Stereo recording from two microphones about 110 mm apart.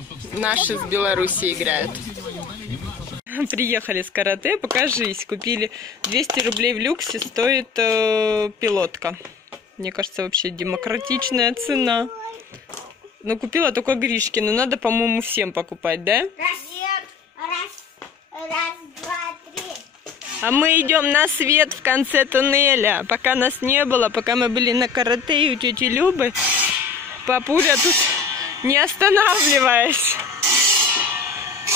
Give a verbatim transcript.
Наши с Беларуси играют. Приехали с карате, покажись. Купили двести рублей в люксе, стоит э, пилотка. Мне кажется, вообще демократичная цена. Но купила только Гришки, но надо, по-моему, всем покупать, да? Нет, раз, раз, два, три. А мы идем на свет в конце туннеля. Пока нас не было, пока мы были на карате и у тети Любы, папуля тут не останавливаясь.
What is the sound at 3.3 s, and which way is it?
Speech, 20° right (ahead or behind).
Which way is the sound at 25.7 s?
25° right (ahead or behind).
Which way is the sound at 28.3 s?
30° right (ahead or behind).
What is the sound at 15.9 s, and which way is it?
Speech, 20° right (ahead or behind).